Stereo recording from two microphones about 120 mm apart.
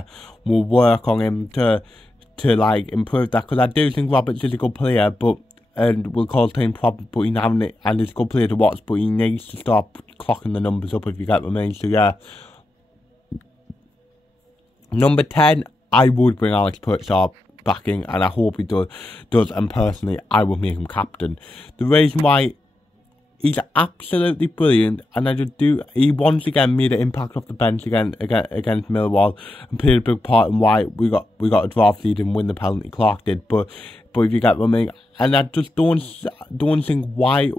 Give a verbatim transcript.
will work on him to to like improve that, because I do think Roberts is a good player, but and will cause team problems, but he's having it, and he's a good player to watch, but he needs to stop clocking the numbers up, if you get what I mean. So yeah, number ten, I would bring Alex Purchar back in, and I hope he does, does, and personally, I would make him captain. The reason why, he's absolutely brilliant, and I just do, he once again made an impact off the bench again, again against Millwall, and played a big part in why we got we got a draw lead and win the penalty. Clark did, but but if you get what I mean, and I just don't don't think why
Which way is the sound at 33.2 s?
15° left (ahead or behind).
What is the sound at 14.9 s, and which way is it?
Speech, 15° left (ahead or behind).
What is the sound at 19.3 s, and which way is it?
Speech, 10° left (ahead or behind).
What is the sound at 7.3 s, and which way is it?
Speech, 10° left (ahead or behind).